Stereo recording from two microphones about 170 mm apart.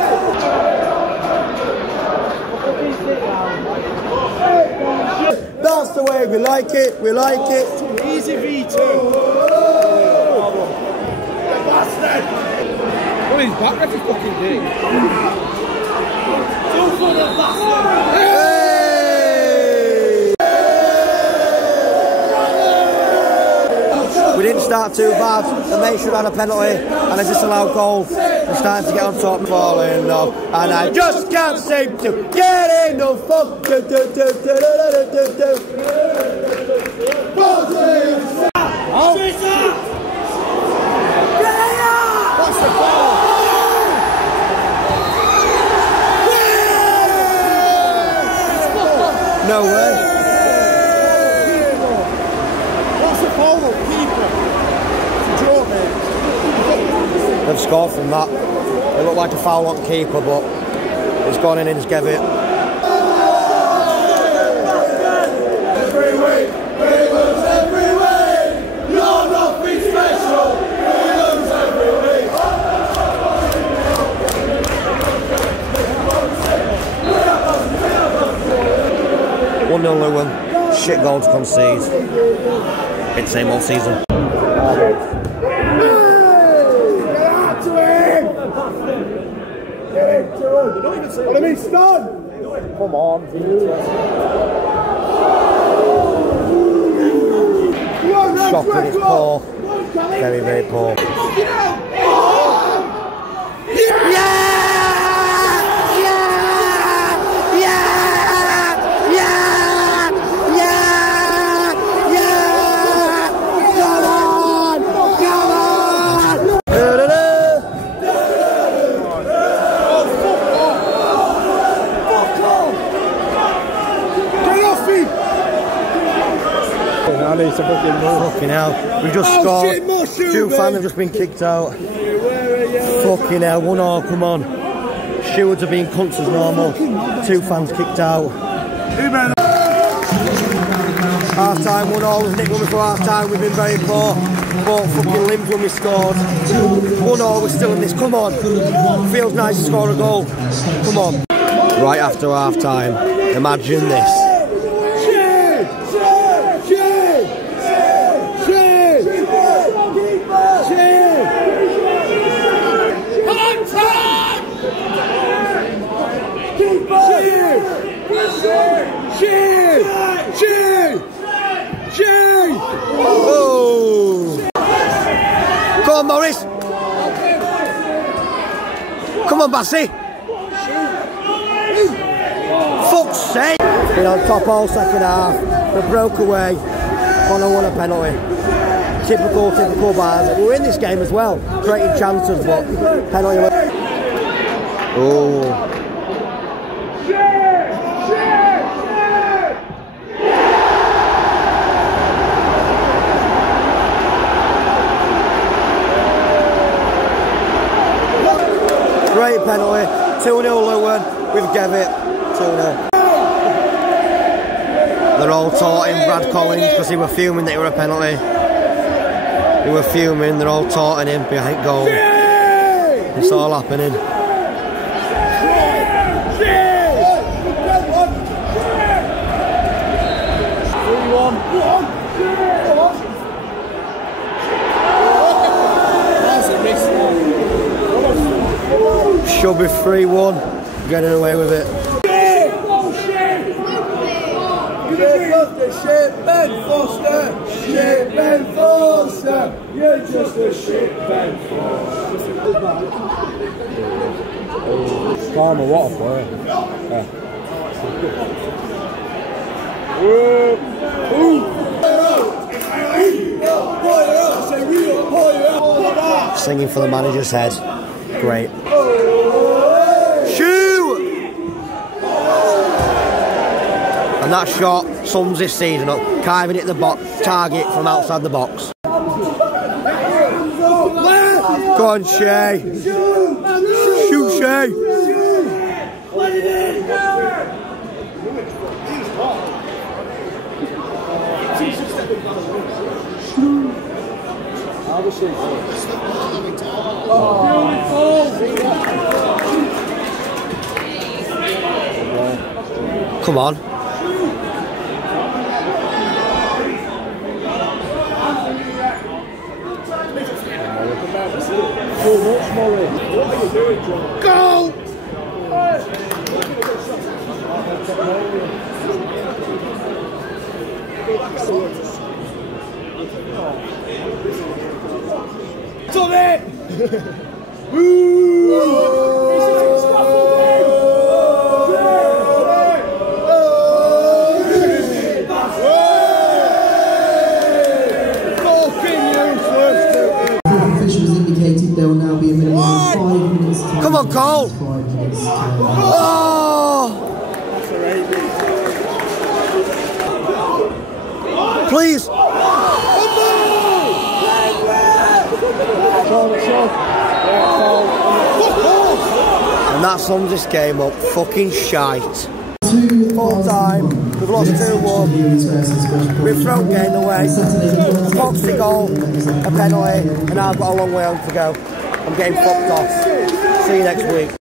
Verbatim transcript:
That's the way we like it, we like it. Easy V two. Oh, bastard! Well, he's back every fucking day. Go for the bastard! Hey! We didn't start too bad, the mate should have had a penalty and a disallowed goal. We're starting to get on top and falling off, and I just can't seem to get enough of do, do, do, do, do, do, do. Oh. What's the goal? No way. What's the goal? Keeper. It's a draw, mate. They've scored from that. It looked like a foul on keeper, but it's gone in and he's given it. Every week, we lose every week. You're nothing special. We lose every week. one nil Lewin. Shit goal to concede. It's the same all season. What have we done? Come on. Shocking, it's poor. Very, very poor. Yeah! Yeah! Yeah! Yeah! Yeah! Yeah! Come on! Come on! I need to fucking move. Fucking hell. We just oh, scored. Shit, Two fans have just been kicked out. Fucking hell. One all, come on. Stewards have been cunts as normal. Two fans kicked out. Half time, one all. Nick won before half time. We've been very poor. But fucking limbs when we scored. One all, we're still in this. Come on. Feels nice to score a goal. Come on. Right after half time. Imagine this. Oh! Come on, Morris! Come on, Bassy! Fuck's sake! Been on top all second half. We broke away. Connor won a penalty. Typical, typical bars. We were in this game as well, creating chances, but penalty. Oh! Great penalty, two nil Lewin with Gevitt, two nil. They're all taunting Brad Collins because he were fuming that it were a penalty. He were fuming, they're all taunting him behind goal. It's all happening. three one. Should be three one, getting away with it. Shit, Ben Foster! Shit, Ben Foster! You're just a shit, Ben Foster! Palmer, what a player! Yeah. Ooh! Ooh! Singing for the manager's head. Great. And that shot sums this season up. Carving it the box, target from outside the box. Go on, Shay. Shoot, Shay. Come on. What are you doing, John? Go! Done it! Woo! There will now be a minimum of five minutes time. Come on, Cole! Five minutes time. Oh! Please! And that sums this game up. Fucking shite. Full time. We've lost two one. We've thrown game away. A boxy goal, a penalty, and I've got a long way home to go. I'm getting fucked off. See you next week.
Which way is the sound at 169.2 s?
85° left.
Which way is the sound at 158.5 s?
85° left.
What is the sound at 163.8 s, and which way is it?
Crowd, 55° left (ahead or behind).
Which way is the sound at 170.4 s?
90° left.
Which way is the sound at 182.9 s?
Centre (ahead or behind).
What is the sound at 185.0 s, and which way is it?
Speech, 10° left (ahead or behind).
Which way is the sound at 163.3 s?
55° left (ahead or behind).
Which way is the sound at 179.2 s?
5° left (ahead or behind).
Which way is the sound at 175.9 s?
5° left (ahead or behind).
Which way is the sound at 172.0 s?
90° left.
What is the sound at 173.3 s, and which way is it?
Dog, 5° left (ahead or behind).